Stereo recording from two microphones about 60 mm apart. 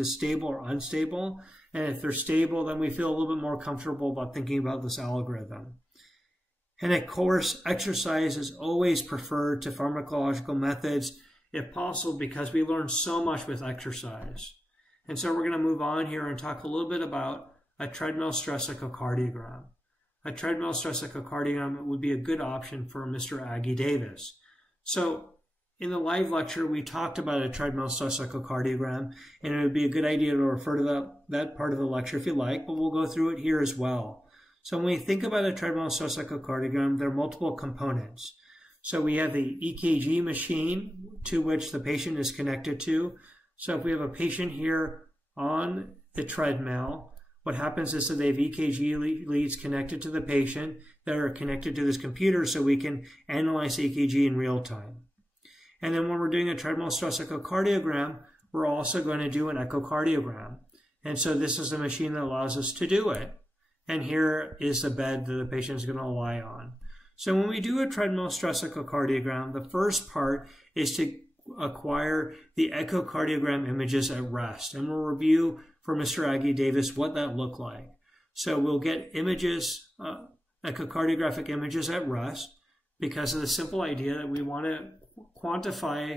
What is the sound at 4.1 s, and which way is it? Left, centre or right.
Speech, centre.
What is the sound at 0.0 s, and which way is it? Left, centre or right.
Speech, centre.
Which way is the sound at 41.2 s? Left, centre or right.
Centre.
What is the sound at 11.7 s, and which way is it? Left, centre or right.
Speech, centre.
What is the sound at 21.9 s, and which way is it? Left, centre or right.
Speech, centre.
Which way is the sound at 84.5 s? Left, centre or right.
Centre.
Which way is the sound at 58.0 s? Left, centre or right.
Centre.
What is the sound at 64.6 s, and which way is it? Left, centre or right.
Speech, centre.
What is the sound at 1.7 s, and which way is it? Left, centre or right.
Speech, right.